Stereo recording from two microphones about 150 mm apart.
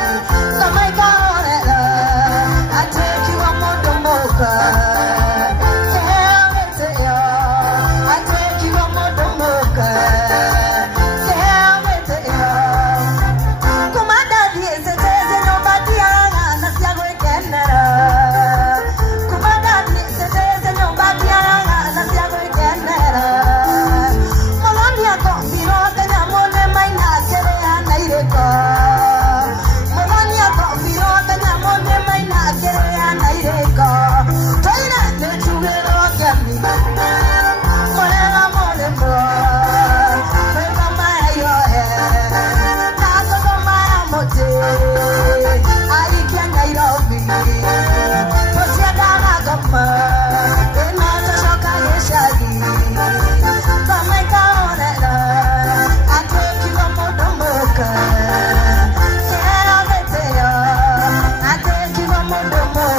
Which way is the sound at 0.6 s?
25° right (ahead or behind).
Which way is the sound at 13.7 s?
25° right (ahead or behind).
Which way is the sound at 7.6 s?
30° right (ahead or behind).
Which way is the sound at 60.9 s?
20° right (ahead or behind).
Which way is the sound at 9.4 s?
25° right (ahead or behind).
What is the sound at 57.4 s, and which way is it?
Music, 25° right (ahead or behind).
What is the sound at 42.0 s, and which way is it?
Music, 25° right (ahead or behind).